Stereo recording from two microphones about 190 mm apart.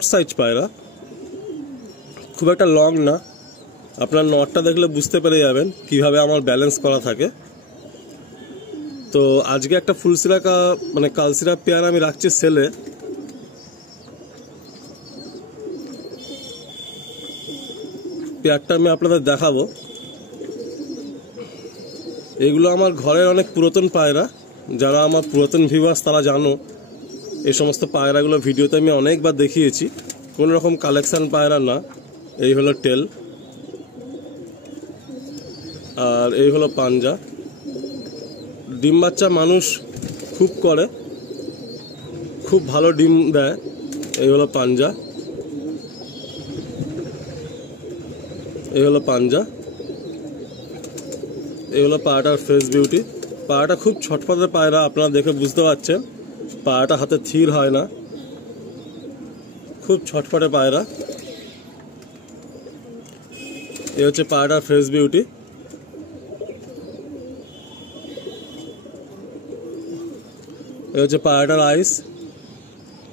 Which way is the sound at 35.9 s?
55° left (ahead or behind).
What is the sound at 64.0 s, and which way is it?
Speech, 55° left (ahead or behind).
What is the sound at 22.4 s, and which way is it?
Speech, 55° left (ahead or behind).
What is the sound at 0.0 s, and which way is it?
Speech, 60° left (ahead or behind).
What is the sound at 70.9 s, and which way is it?
Speech, 55° left (ahead or behind).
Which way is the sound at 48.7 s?
55° left (ahead or behind).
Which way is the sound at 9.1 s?
60° left (ahead or behind).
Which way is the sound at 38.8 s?
55° left (ahead or behind).